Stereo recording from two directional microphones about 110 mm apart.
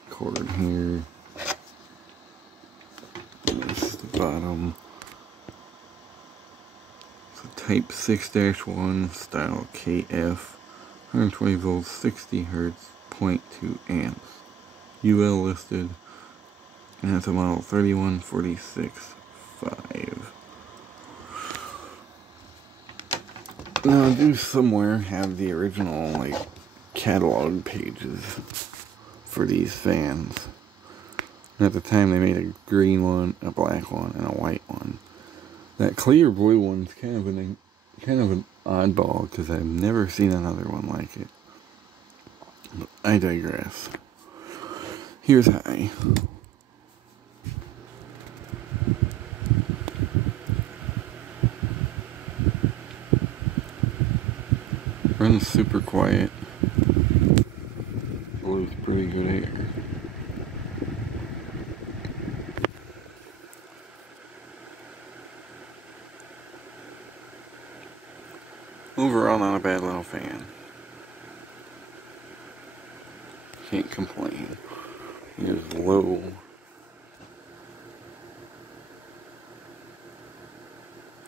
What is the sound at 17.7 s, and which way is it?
Speech, 15° right (ahead or behind).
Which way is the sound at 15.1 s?
25° right (ahead or behind).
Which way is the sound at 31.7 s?
35° right (ahead or behind).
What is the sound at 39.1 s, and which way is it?
Speech, 40° right (ahead or behind).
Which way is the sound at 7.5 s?
5° right (ahead or behind).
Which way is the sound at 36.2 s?
90° right.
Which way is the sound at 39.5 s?
30° right (ahead or behind).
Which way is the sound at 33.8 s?
20° right (ahead or behind).